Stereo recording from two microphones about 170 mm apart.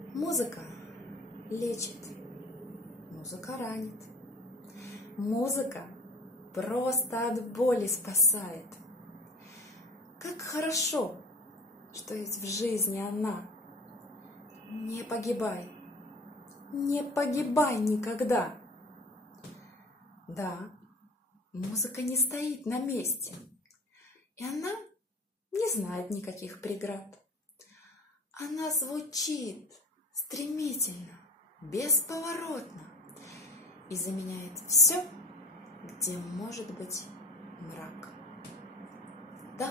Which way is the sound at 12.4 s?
20° left (ahead or behind).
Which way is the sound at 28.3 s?
20° left (ahead or behind).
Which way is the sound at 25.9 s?
15° left (ahead or behind).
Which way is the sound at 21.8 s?
15° left (ahead or behind).